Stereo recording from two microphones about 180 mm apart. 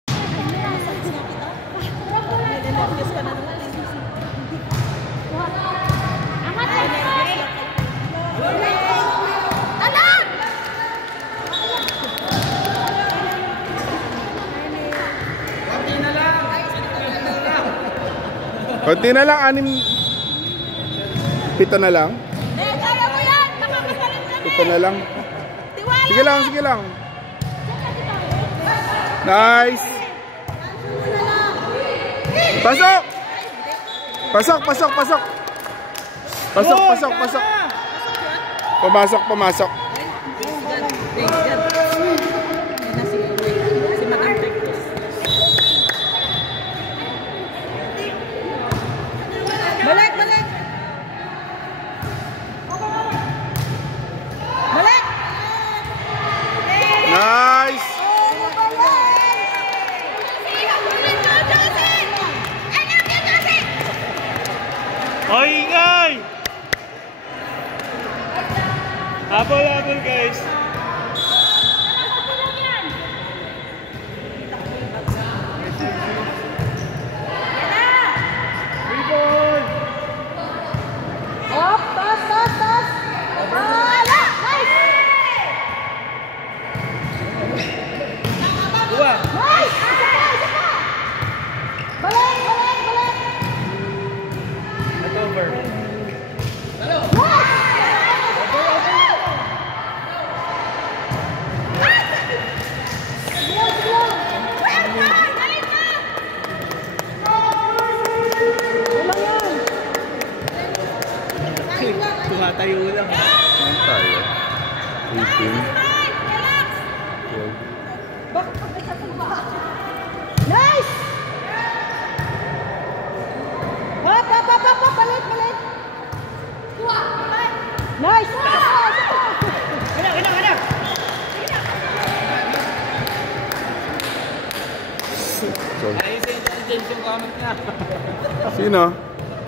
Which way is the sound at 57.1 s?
5° left (ahead or behind).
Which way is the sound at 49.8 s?
60° left (ahead or behind).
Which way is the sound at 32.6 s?
10° left (ahead or behind).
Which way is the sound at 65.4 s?
50° right (ahead or behind).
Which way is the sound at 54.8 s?
65° left (ahead or behind).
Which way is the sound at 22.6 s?
20° left (ahead or behind).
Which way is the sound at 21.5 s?
25° right (ahead or behind).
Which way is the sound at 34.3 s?
15° left (ahead or behind).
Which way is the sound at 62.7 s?
60° left (ahead or behind).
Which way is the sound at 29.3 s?
5° right (ahead or behind).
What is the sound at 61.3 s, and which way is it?
Music, 45° left (ahead or behind).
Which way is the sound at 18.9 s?
5° right (ahead or behind).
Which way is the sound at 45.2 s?
60° right (ahead or behind).